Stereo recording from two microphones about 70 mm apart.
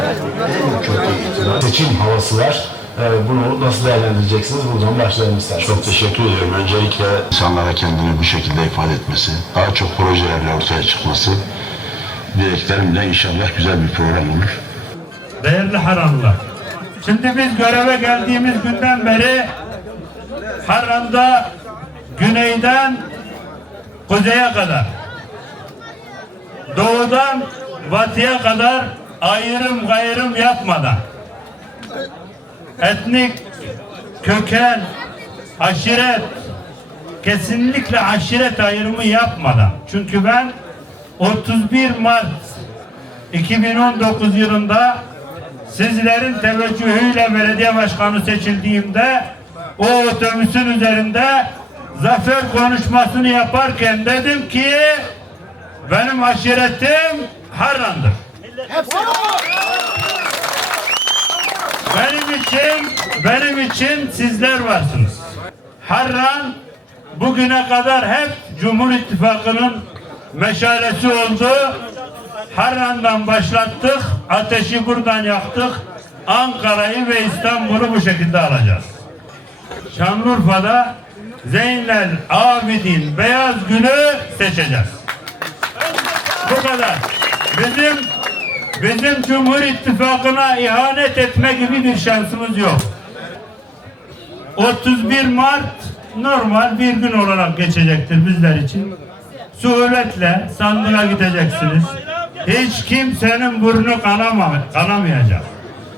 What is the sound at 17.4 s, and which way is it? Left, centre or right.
A man's voice, left.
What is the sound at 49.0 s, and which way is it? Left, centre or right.
A man's voice, left.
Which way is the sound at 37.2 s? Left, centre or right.
Left.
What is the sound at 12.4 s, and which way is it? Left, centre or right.
Speech, centre.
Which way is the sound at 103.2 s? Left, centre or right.
Centre.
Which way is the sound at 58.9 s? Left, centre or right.
Centre.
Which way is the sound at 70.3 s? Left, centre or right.
Left.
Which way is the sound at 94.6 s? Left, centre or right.
Left.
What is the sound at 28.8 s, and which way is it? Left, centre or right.
A man's voice, centre.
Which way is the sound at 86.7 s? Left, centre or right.
Left.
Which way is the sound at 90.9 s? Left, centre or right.
Centre.